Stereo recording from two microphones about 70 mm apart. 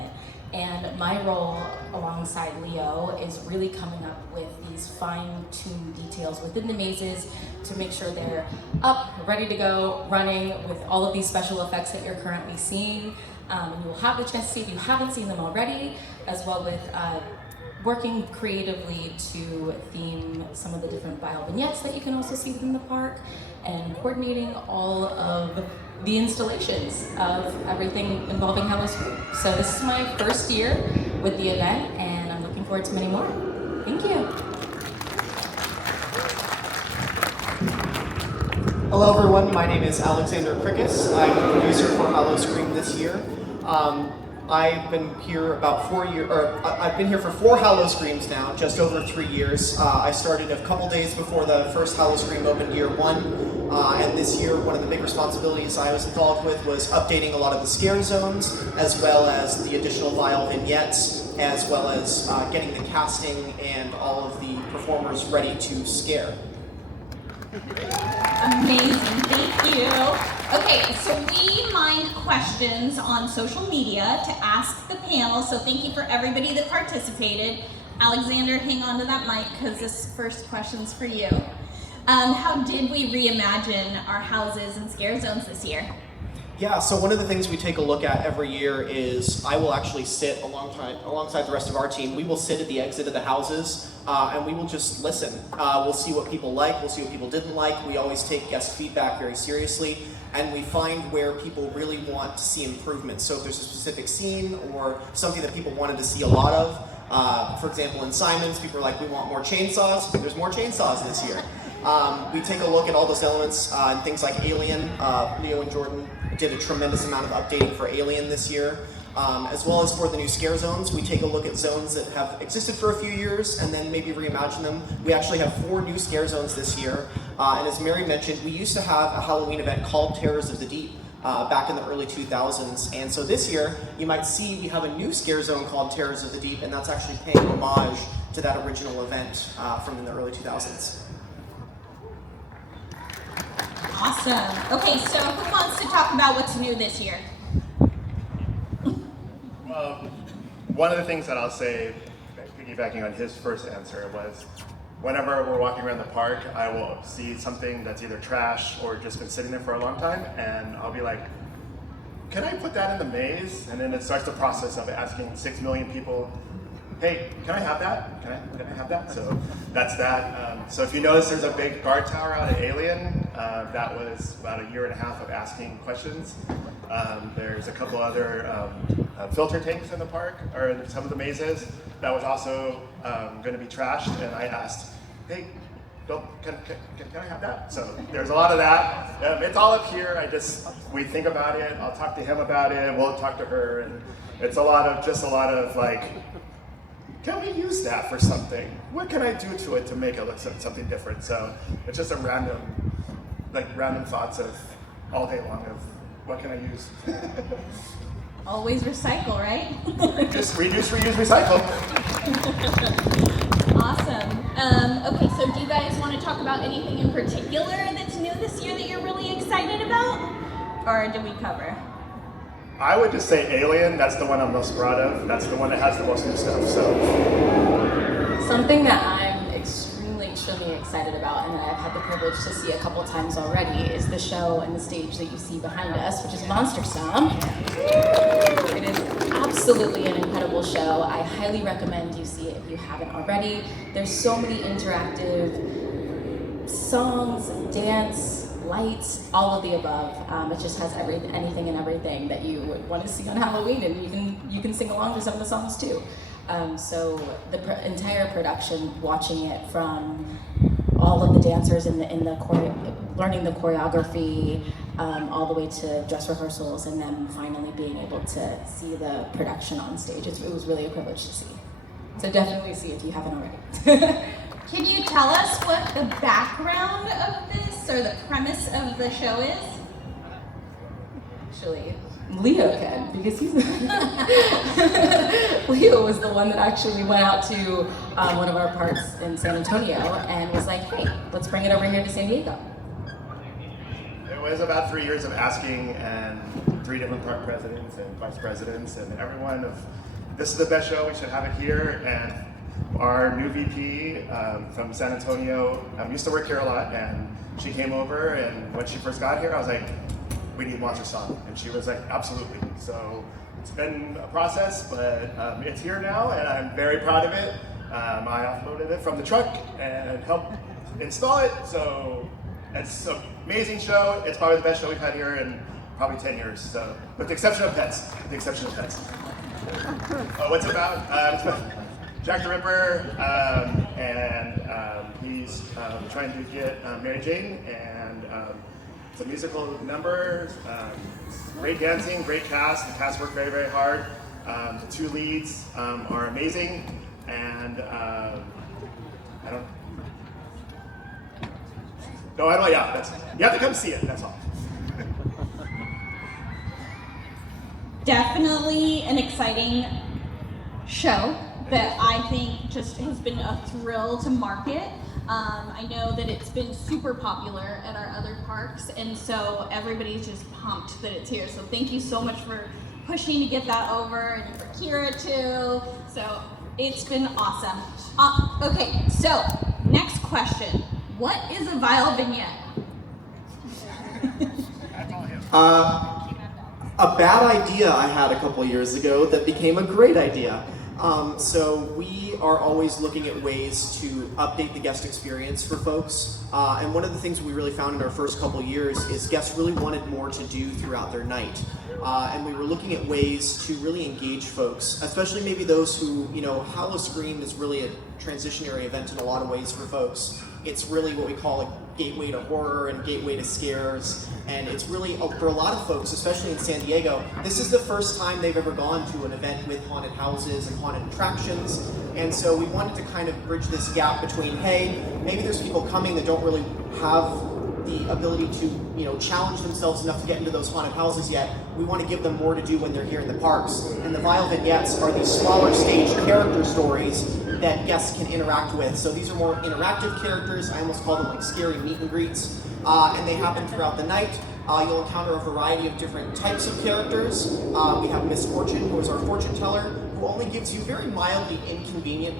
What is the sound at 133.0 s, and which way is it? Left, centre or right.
A man's voice, right.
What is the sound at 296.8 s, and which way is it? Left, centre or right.
A man's voice, right.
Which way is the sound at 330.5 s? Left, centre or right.
Right.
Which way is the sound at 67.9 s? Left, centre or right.
Left.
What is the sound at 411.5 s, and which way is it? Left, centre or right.
Speech, right.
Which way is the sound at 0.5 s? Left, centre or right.
Right.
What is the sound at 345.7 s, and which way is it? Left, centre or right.
Speech, right.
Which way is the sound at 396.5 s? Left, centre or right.
Right.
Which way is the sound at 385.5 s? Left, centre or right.
Right.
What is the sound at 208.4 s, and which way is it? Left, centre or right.
A man's voice, right.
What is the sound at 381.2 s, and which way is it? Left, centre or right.
A woman's voice, right.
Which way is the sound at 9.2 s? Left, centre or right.
Right.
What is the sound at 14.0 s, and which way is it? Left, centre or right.
A woman's voice, right.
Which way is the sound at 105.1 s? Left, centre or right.
Right.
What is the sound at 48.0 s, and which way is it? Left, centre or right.
A man's voice, right.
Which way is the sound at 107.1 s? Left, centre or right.
Right.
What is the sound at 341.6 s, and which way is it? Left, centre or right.
A man's voice, right.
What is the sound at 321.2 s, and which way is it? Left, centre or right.
A man's voice, right.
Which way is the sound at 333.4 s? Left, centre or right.
Right.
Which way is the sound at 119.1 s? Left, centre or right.
Right.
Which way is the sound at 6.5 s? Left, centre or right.
Right.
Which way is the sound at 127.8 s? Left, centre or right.
Right.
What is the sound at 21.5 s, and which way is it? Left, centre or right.
A woman's voice, right.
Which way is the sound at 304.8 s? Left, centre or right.
Right.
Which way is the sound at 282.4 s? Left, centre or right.
Right.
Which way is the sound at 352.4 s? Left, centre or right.
Right.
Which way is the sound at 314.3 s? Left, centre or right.
Right.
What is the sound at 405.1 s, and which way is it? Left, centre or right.
Speech, right.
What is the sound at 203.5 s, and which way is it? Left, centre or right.
A man's voice, right.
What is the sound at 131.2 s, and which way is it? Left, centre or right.
A woman's voice, right.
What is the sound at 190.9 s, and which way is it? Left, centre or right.
A man's voice, right.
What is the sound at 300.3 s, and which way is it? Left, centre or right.
A man's voice, right.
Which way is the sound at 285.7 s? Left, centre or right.
Right.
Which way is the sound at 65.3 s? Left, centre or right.
Right.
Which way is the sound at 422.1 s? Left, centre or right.
Right.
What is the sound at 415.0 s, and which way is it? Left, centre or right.
Speech, right.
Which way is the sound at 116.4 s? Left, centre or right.
Right.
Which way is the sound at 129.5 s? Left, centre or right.
Centre.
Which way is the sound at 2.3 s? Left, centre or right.
Right.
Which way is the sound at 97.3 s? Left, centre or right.
Right.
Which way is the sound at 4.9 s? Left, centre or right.
Right.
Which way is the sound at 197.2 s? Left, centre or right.
Right.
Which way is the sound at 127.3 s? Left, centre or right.
Right.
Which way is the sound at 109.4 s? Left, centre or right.
Right.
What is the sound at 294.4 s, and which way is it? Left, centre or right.
A man's voice, right.